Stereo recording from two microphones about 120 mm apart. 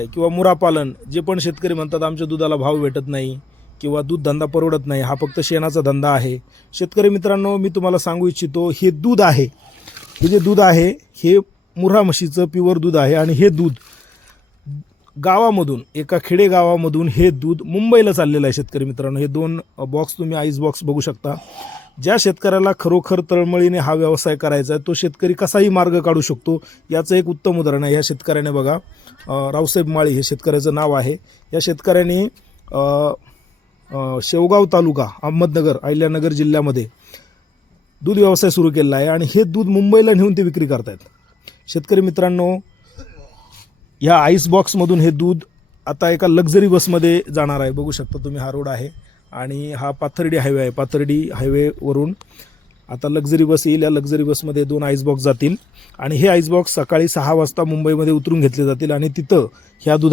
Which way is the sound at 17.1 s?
20° left (ahead or behind).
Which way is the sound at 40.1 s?
30° left (ahead or behind).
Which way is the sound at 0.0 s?
20° left (ahead or behind).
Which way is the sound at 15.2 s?
15° left (ahead or behind).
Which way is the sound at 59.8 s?
10° left (ahead or behind).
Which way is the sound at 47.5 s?
35° left (ahead or behind).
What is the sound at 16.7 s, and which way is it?
Speech, 10° left (ahead or behind).